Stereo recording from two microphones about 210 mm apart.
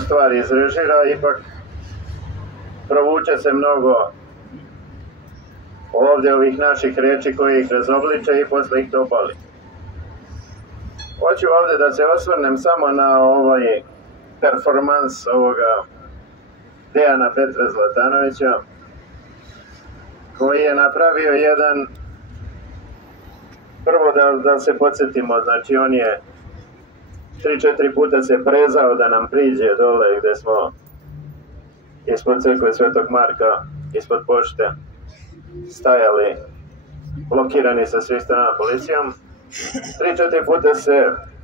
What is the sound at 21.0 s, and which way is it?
Speech, 40° right (ahead or behind).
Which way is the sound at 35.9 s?
20° right (ahead or behind).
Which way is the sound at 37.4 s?
20° right (ahead or behind).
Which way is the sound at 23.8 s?
45° right (ahead or behind).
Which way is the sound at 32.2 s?
25° right (ahead or behind).